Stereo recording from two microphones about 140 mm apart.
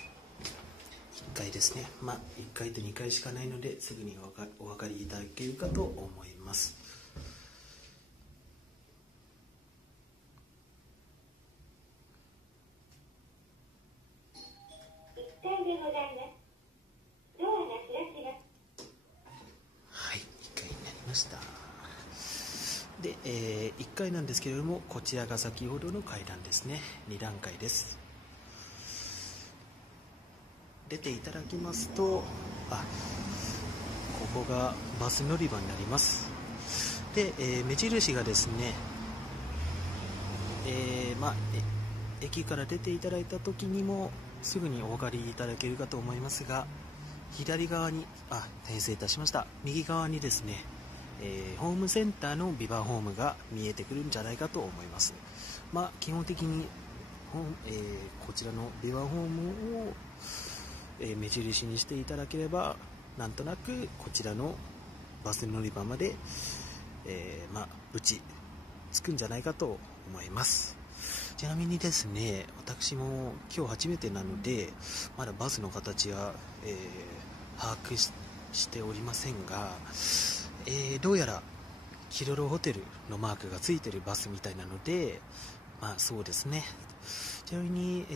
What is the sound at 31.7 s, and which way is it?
Speech, centre (ahead or behind).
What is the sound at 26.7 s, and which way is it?
Speech, 10° left (ahead or behind).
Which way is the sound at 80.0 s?
Centre (ahead or behind).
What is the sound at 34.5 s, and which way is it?
Speech, 5° left (ahead or behind).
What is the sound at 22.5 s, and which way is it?
Speech, centre (ahead or behind).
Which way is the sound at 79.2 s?
10° left (ahead or behind).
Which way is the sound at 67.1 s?
15° left (ahead or behind).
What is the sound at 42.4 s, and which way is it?
Speech, 15° left (ahead or behind).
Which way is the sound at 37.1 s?
5° left (ahead or behind).